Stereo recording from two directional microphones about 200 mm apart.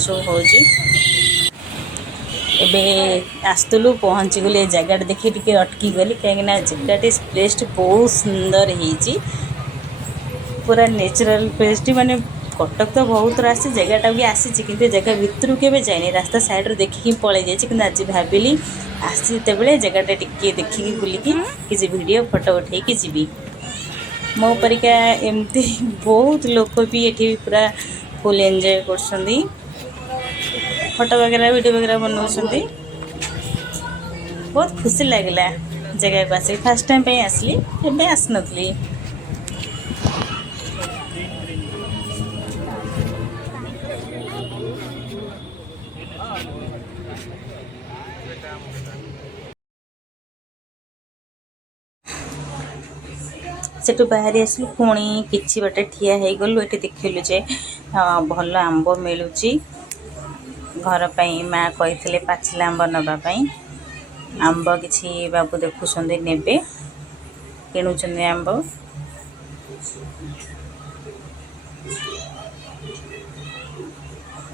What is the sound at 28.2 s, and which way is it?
Speech, 5° right (ahead or behind).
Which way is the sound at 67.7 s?
Centre (ahead or behind).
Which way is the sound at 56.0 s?
5° right (ahead or behind).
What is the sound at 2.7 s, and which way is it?
A woman's voice, 5° right (ahead or behind).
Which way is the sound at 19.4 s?
5° right (ahead or behind).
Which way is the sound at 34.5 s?
10° right (ahead or behind).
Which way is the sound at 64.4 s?
Centre (ahead or behind).